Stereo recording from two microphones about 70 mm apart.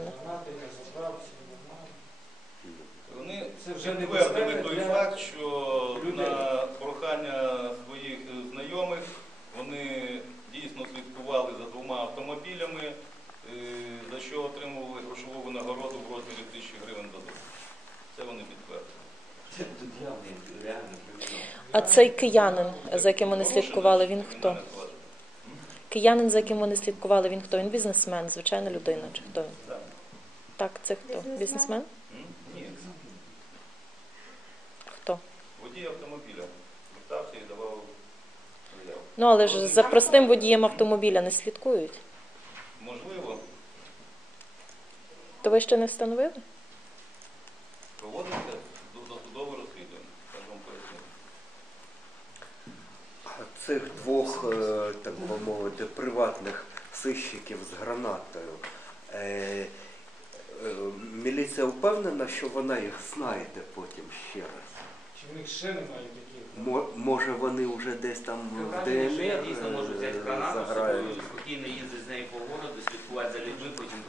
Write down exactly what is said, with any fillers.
Вони це вже підтвердили той факт, що на прохання своїх знайомих вони дійсно слідкували за двома автомобілями, за що отримували грошову винагороду в розмірі тисячі гривень за добу. Це вони підтвердили. А цей киянин, за яким вони слідкували, він хто? Киянин, за яким вони слідкували, він хто? Він бізнесмен, звичайна людина, чи хто він? Так, це хто? Бізнесмен? Ні. Хто? Водій автомобіля. Вертався і давав заяву. Ну, але ж за простим водієм автомобіля не слідкують? Можливо. То ви ще не встановили? Проводиться досудове розслідування, так вам поясню. Цих двох, так би мовити, приватних сищиків з гранатою, е, е, міліція впевнена, що вона їх знайде потім ще раз? Чи в них ще немає таких? Може вони вже десь там в ДНР заграють? Спокійно їздити з нею по городу, слідкувати за людьми, потім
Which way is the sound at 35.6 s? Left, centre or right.
Centre.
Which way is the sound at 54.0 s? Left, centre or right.
Left.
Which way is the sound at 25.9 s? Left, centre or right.
Left.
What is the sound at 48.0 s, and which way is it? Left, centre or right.
Drawer open or close, centre.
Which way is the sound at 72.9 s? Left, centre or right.
Left.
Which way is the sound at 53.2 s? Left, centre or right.
Left.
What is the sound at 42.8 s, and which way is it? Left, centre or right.
Speech, centre.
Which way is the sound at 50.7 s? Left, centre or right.
Left.